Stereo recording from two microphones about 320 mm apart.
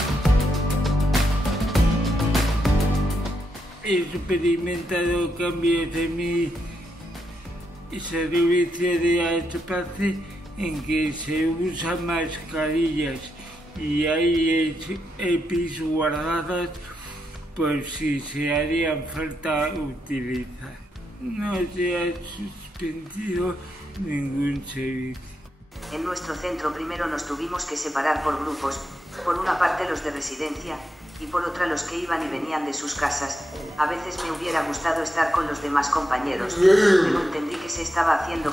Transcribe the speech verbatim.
He experimentado cambios en mi servicio de Aspace en que se usan mascarillas y hay E P I s guardadas por si se harían falta utilizar. No se ha suspendido ningún servicio. En nuestro centro primero nos tuvimos que separar por grupos, por una parte los de residencia y por otra los que iban y venían de sus casas. A veces me hubiera gustado estar con los demás compañeros, pero entendí que se estaba haciendo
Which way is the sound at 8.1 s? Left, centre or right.
Centre.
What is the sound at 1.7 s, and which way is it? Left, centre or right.
Music, centre.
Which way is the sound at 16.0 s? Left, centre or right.
Centre.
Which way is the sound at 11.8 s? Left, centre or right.
Centre.